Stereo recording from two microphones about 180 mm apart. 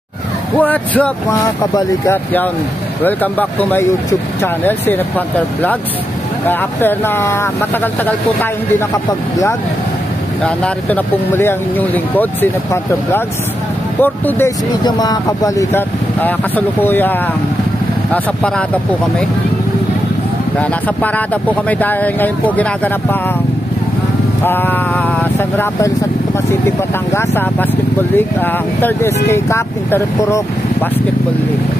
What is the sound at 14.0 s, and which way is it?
Speech, 10° left (ahead or behind).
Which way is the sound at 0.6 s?
10° left (ahead or behind).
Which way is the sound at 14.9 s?
20° left (ahead or behind).